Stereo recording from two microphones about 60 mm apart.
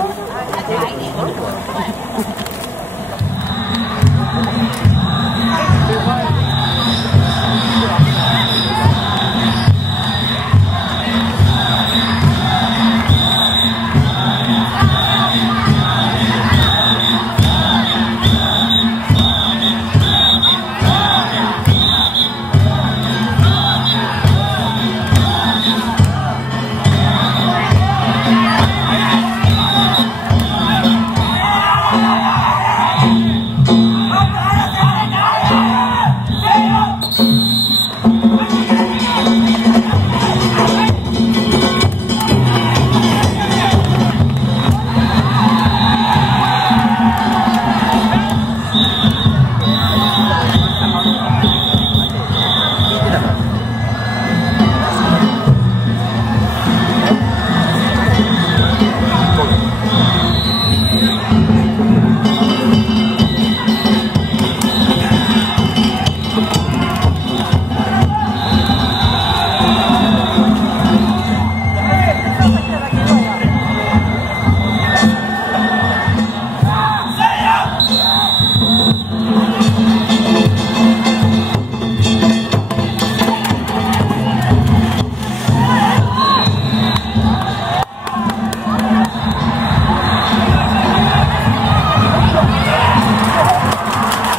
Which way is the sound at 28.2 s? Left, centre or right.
Centre.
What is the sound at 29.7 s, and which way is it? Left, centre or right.
Music, right.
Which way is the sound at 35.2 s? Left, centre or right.
Left.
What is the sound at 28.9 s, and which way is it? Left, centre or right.
Music, centre.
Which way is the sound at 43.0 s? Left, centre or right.
Centre.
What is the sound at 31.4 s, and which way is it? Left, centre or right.
Music, left.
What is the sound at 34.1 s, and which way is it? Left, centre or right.
Music, left.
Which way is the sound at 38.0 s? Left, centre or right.
Left.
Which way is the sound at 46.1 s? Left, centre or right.
Centre.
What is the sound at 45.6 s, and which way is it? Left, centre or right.
Music, centre.